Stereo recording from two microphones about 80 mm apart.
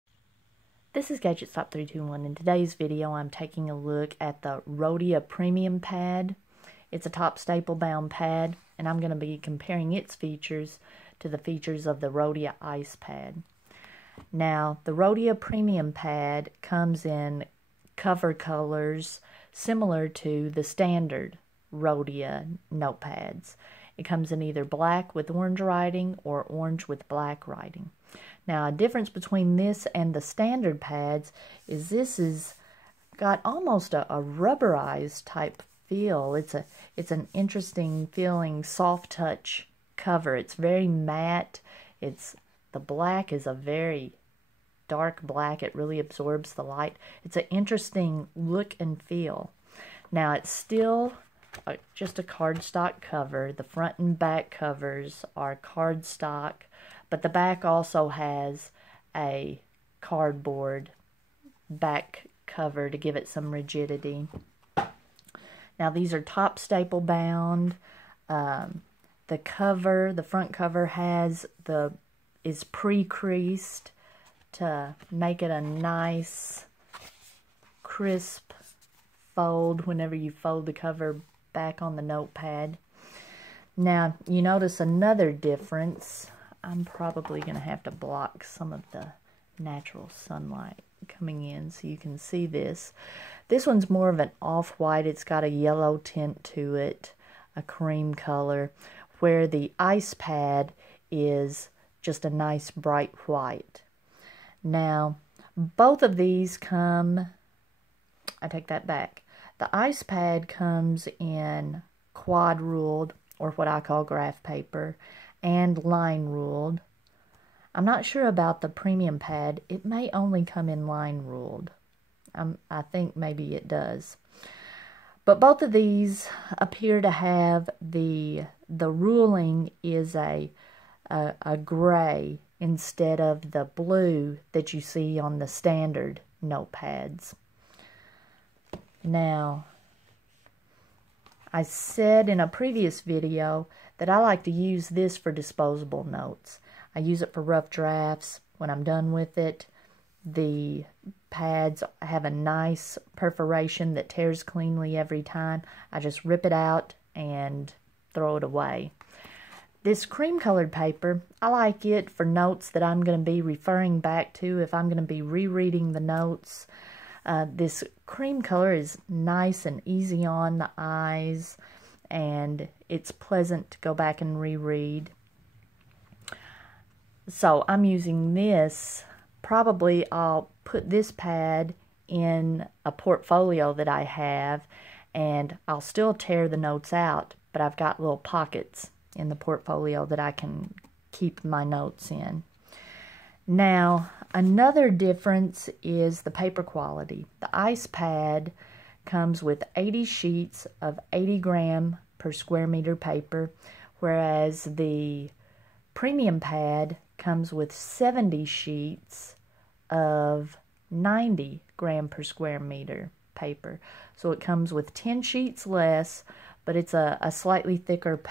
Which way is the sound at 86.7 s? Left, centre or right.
Centre.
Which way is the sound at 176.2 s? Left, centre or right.
Centre.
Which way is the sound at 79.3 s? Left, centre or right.
Right.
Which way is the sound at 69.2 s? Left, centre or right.
Right.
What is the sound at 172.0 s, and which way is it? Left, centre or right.
Speech, right.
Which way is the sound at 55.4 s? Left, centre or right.
Centre.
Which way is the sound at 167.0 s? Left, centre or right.
Right.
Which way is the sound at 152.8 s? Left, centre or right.
Right.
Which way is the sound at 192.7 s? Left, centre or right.
Right.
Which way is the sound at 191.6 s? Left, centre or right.
Right.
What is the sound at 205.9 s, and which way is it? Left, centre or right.
Speech, right.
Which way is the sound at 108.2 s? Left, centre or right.
Right.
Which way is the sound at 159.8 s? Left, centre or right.
Right.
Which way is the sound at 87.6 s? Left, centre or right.
Right.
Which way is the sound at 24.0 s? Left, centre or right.
Right.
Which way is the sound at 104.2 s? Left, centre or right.
Right.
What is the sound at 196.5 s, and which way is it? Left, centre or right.
Speech, right.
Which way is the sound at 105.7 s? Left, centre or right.
Right.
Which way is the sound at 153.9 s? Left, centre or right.
Right.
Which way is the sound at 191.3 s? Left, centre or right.
Right.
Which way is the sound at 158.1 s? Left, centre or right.
Centre.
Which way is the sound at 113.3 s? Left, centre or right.
Right.